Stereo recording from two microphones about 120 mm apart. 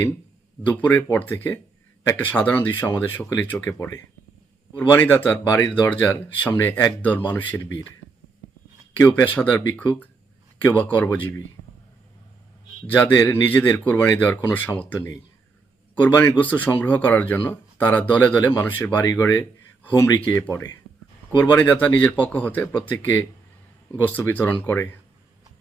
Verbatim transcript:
দুপুরের পর থেকে একটা সাধারণ দৃশ্য আমাদের সকলের চোখে পড়ে। কুরবানিদাতার বাড়ির দরজার সামনে একদল মানুষের ভিড়, কেউ পেশাদার ভিক্ষুক, কেউ বা কর্মজীবী, যাদের নিজেদের কোরবানি দেওয়ার কোনো সামর্থ্য নেই। কোরবানির গোশত সংগ্রহ করার জন্য তারা দলে দলে মানুষের বাড়িঘরে হুমড়ি খেয়ে পড়ে। কোরবানিদাতা নিজের পক্ষ হতে প্রত্যেককে গোশত বিতরণ করে।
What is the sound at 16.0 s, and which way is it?
Speech, 15° left (ahead or behind).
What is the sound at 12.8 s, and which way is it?
Speech, 15° left (ahead or behind).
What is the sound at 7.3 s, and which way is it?
Speech, 15° left (ahead or behind).